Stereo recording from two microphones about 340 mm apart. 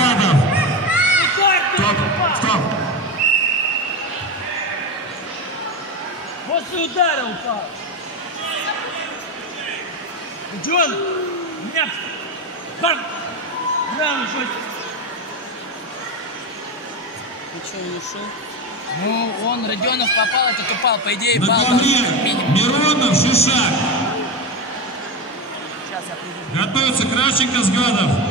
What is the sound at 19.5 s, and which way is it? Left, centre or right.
Speech, left.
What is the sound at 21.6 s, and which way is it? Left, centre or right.
A man's voice, centre.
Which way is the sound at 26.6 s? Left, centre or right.
Centre.